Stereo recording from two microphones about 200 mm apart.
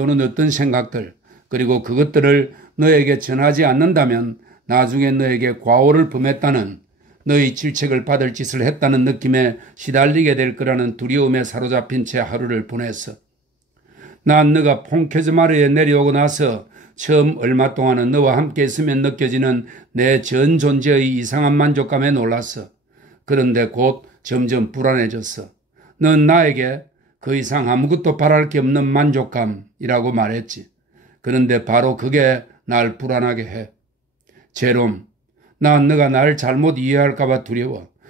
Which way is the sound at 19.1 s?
40° right (ahead or behind).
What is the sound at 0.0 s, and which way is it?
Speech, 40° right (ahead or behind).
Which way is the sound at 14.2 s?
40° right (ahead or behind).